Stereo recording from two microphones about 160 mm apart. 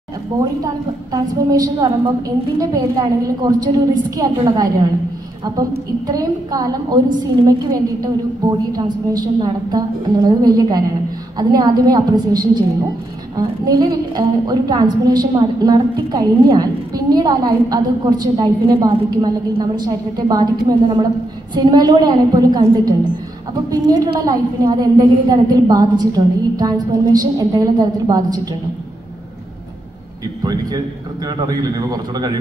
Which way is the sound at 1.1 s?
25° right (ahead or behind).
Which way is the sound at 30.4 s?
25° right (ahead or behind).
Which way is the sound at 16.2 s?
25° right (ahead or behind).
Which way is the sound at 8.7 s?
25° right (ahead or behind).